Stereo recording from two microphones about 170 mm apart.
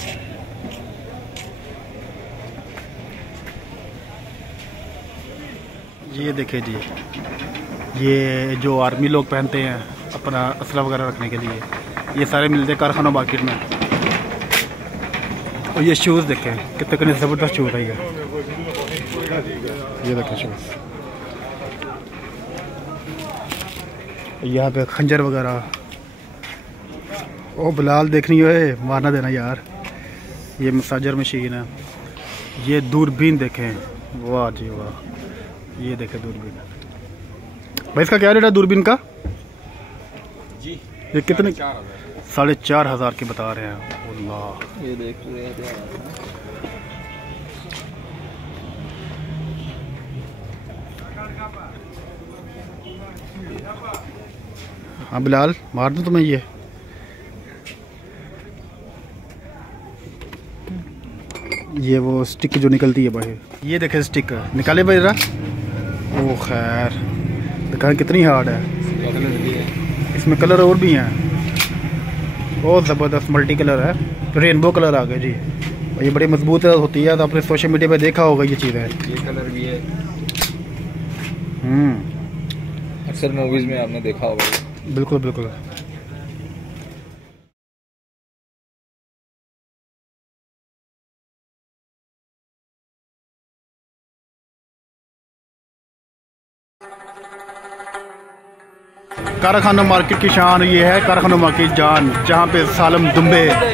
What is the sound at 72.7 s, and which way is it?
A man's voice, 5° left (ahead or behind).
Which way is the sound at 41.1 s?
15° right (ahead or behind).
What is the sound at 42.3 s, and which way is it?
Speech, centre (ahead or behind).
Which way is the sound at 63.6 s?
Centre (ahead or behind).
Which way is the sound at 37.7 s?
10° left (ahead or behind).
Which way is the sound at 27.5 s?
Centre (ahead or behind).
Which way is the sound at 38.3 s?
10° right (ahead or behind).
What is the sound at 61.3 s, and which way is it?
Creak, 20° left (ahead or behind).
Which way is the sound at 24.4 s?
35° left (ahead or behind).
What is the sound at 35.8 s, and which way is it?
Speech, 5° left (ahead or behind).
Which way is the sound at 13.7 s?
40° right (ahead or behind).